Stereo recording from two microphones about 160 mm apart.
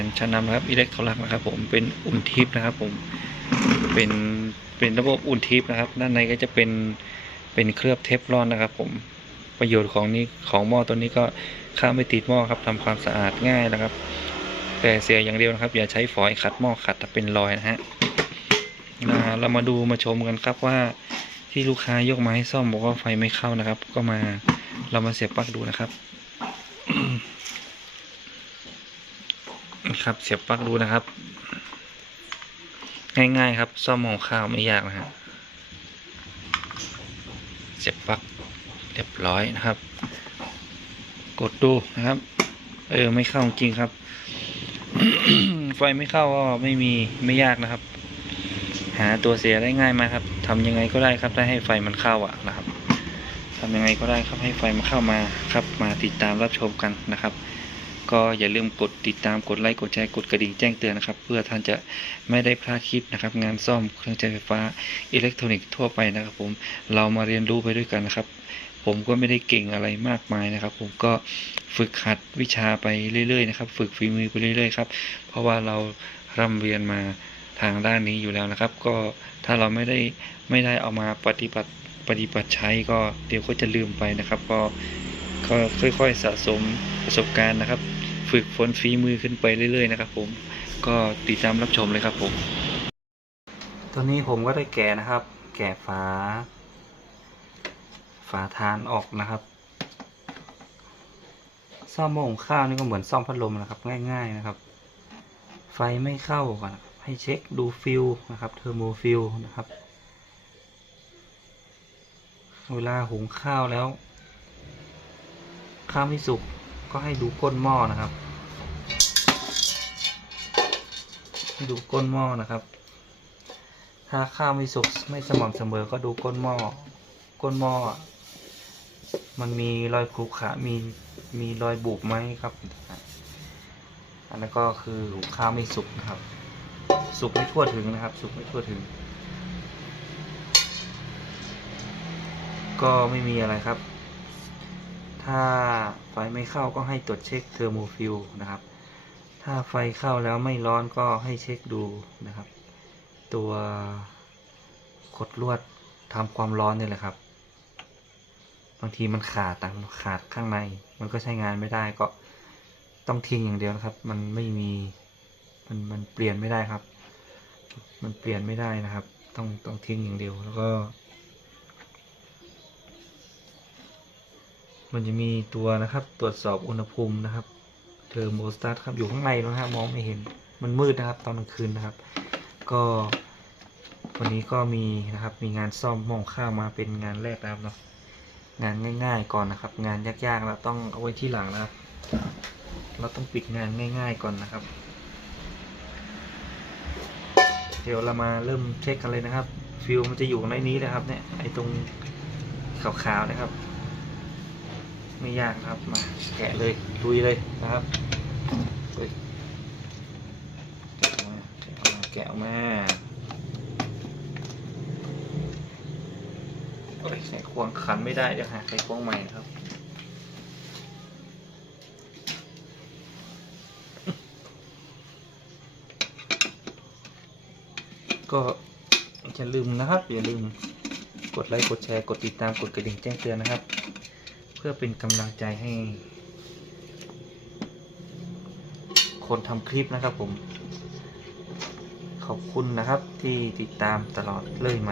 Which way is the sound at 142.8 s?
20° right (ahead or behind).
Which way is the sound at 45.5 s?
15° right (ahead or behind).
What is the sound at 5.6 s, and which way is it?
Speech, 5° right (ahead or behind).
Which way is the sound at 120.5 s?
30° left (ahead or behind).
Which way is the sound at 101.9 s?
15° right (ahead or behind).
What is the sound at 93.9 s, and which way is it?
Speech, 20° right (ahead or behind).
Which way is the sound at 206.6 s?
30° right (ahead or behind).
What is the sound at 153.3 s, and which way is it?
Speech, 15° right (ahead or behind).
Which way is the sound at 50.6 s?
Centre (ahead or behind).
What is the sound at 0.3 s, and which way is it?
Speech, 5° right (ahead or behind).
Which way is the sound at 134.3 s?
20° right (ahead or behind).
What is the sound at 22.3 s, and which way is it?
Speech, centre (ahead or behind).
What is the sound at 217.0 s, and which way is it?
Speech, 35° right (ahead or behind).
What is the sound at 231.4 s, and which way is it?
Speech, 25° right (ahead or behind).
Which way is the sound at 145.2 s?
15° right (ahead or behind).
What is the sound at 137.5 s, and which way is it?
Speech, 20° right (ahead or behind).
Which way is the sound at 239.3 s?
25° right (ahead or behind).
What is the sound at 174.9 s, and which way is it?
Speech, 10° right (ahead or behind).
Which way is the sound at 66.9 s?
5° left (ahead or behind).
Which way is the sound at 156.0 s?
20° right (ahead or behind).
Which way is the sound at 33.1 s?
Centre (ahead or behind).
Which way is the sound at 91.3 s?
Centre (ahead or behind).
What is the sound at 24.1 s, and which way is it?
Speech, centre (ahead or behind).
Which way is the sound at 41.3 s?
10° right (ahead or behind).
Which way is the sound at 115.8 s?
10° right (ahead or behind).